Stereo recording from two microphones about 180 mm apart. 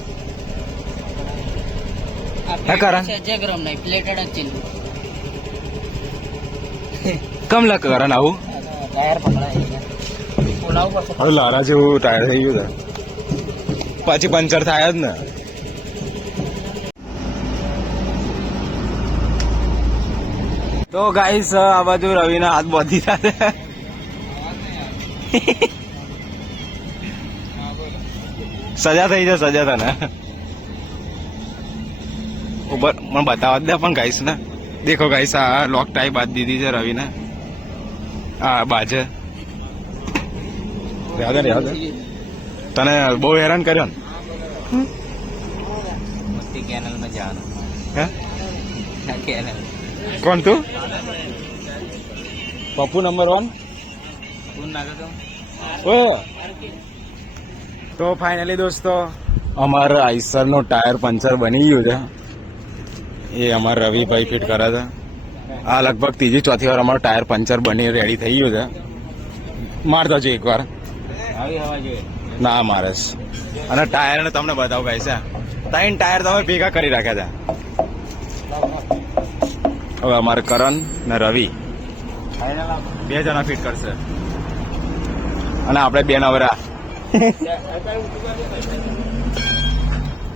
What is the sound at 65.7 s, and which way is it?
Speech, 15° right (ahead or behind).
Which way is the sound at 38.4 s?
10° left (ahead or behind).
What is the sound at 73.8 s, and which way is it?
A man's voice, 5° right (ahead or behind).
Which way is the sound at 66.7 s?
Centre (ahead or behind).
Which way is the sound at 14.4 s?
Centre (ahead or behind).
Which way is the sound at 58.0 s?
5° right (ahead or behind).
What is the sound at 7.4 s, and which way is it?
Speech, 5° left (ahead or behind).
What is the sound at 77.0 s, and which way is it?
Speech, 15° right (ahead or behind).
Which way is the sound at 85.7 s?
5° right (ahead or behind).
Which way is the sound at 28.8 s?
Centre (ahead or behind).